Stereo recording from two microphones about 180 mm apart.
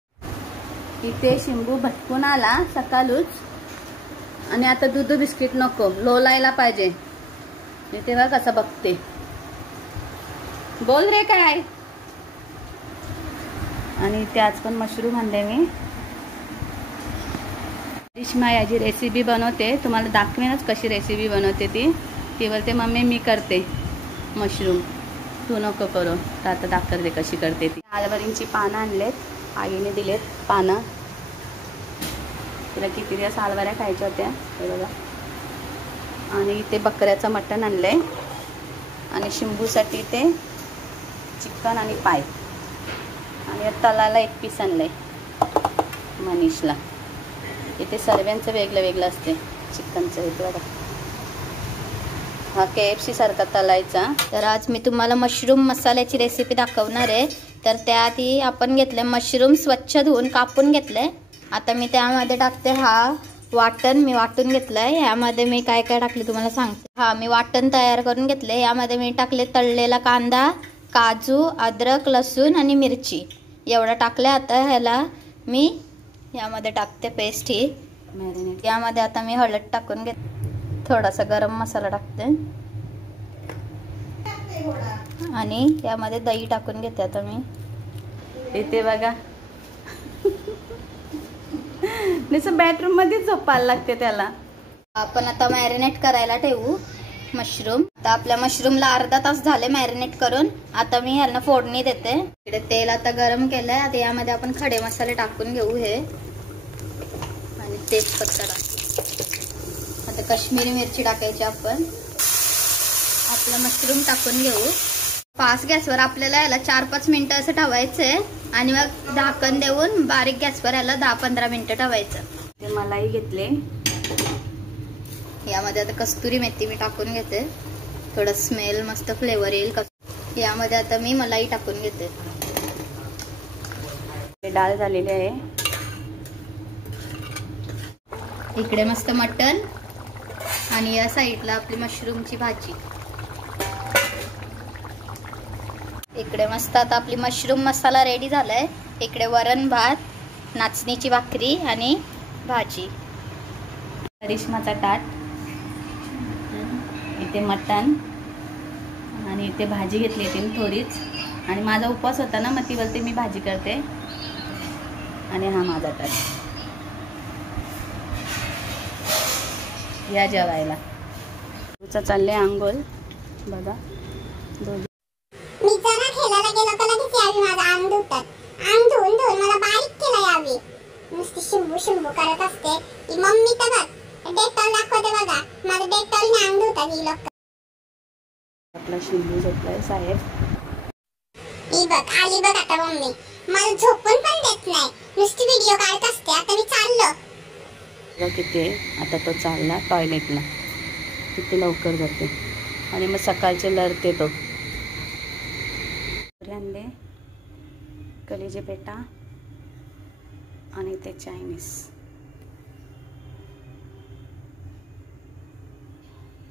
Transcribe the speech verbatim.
इथे शिंबू भटकून आला सकाळूच आणि आता दूध बिस्किट नको लोलायला पाहिजे. इथे बघ कसं बघते. बोल रे काय. आणि इथे आज पण मशरूम आणले मी. रेश्मा याची रेसिपी बनवते. तुम्हाला दाखवेनच कशी रेसिपी बनवते ती. ती बोलते मम्मी मी करते मशरूम तू नको करू. तर आता दाखवते कशी करते ती. आलवरींची पानं आणलेत आईने दिलेत पानं. तिला किती दिवस आलवऱ्या खायच्या होत्या हे बघा. आणि इथे बकऱ्याचं मटण आणलंय आणि शिंबूसाठी ते चिकन आणि पाय. आणि तलाला एक पीस आणलंय मनीषला. इथे सर्वांचं वेगळं वेगळं असते चिकनचं. इथे बघा हा के एफ सी सारखा तलायचा. तर आज मी तुम्हाला मशरूम मसाल्याची रेसिपी दाखवणार आहे. तर त्याआधी आपण घेतले मशरूम स्वच्छ धुवून कापून घेतले. आता मी त्यामध्ये टाकते हा वाटण. मी वाटून घेतलंय. यामध्ये मी काय काय टाकले तुम्हाला सांगते. हा मी वाटण तयार करून घेतले. यामध्ये मी टाकले तळलेला कांदा, काजू, अद्रक, लसूण आणि मिरची एवढं टाकले. आता ह्याला मी यामध्ये टाकते पेस्ट ही मॅरिनेट. यामध्ये आता मी हळद टाकून घेते. थोडासा गरम मसाला टाकते आणि यामध्ये दही टाकून घेते आता मी. इथे बघा नुसतं बेडरूम मध्ये झोपायला लागते त्याला. आपण आता मॅरिनेट करायला ठेवू मशरूम. आता आपल्या मशरूमला अर्धा तास झाले मॅरिनेट करून. आता मी ह्यांना फोडणी देते. इकडे तेल आता गरम केलंय. आता यामध्ये आपण खडे मसाले टाकून घेऊ हे आणि तेजपत्ता टाकू. आता काश्मीरी मिरची टाकायची आपण. आपलं मशरूम टाकून घेऊ. फास्ट गॅसवर आपल्याला याला चार पाच मिनिटं असं ठेवायचंय आणि मग झाकण देऊन बारीक गॅसवर याला दहा पंधरा मिनिटं ठेवायचं. ते मलाई घेतले. यामध्ये आता कस्तुरी मेथी मी टाकून घेते. थोडं स्मेल मस्त फ्लेवर येईल. यामध्ये आता मी मलाई टाकून घेते. डाळ झालेली आहे. इकडे मस्त मटण आणि या साईडला आपली मशरूमची भाजी. इकडे मस्त आता आपली मशरूम मसाला रेडी झालाय. इकडे वरण भात, नाचणीची भाकरी आणि भाजी. करिश्माचा ताट. इथे मटण आणि इथे भाजी घेतली होती थोडीच. आणि माझा उपवास होता ना मग ती बोलते मी भाजी करते. आणि हा माझा ताट. या जेवायला. चालले आंघोळ बघा. मी जरा खेळायला गेलो का लगेच यावी माझा अंग दुखतात. अंग धुवून धुवून मला बारीक केला यावी. नुसती शिंबू शिंबू करत असते. ही मम्मी तर बघ डेटॉल दाखवते बघा. माझं डेटॉलने अंग धुतात ही लोक. आपला शिंबू झोपलाय साहेब. ही बघ आली बघ आता मम्मी. मला झोपून पण देत नाही. नुसती व्हिडिओ काढत असते. आता मी चाललो. किती आता तो चालला टॉयलेटला. किती लवकर जाते आणि मग सकाळचे लढते तो. आणले कलेजे पेटा आणि ते चायनीज.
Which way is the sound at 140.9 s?
45° right (ahead or behind).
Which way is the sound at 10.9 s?
30° left (ahead or behind).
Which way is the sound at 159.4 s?
5° right (ahead or behind).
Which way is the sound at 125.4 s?
15° left (ahead or behind).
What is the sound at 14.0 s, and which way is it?
A woman's voice, 10° left (ahead or behind).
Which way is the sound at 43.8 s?
5° right (ahead or behind).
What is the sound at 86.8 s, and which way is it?
A woman's voice, centre (ahead or behind).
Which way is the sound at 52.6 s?
5° right (ahead or behind).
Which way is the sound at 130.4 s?
15° left (ahead or behind).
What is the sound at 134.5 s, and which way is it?
A woman's voice, 5° right (ahead or behind).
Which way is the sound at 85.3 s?
Centre (ahead or behind).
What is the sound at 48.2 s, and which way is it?
A woman's voice, 5° right (ahead or behind).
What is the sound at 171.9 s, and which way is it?
A woman's voice, centre (ahead or behind).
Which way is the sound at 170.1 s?
15° left (ahead or behind).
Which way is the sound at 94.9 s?
15° right (ahead or behind).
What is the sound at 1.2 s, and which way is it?
A woman's voice, 15° left (ahead or behind).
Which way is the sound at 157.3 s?
5° left (ahead or behind).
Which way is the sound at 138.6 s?
35° right (ahead or behind).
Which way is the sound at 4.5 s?
20° left (ahead or behind).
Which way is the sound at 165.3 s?
10° left (ahead or behind).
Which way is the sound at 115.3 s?
15° left (ahead or behind).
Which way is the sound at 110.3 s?
20° left (ahead or behind).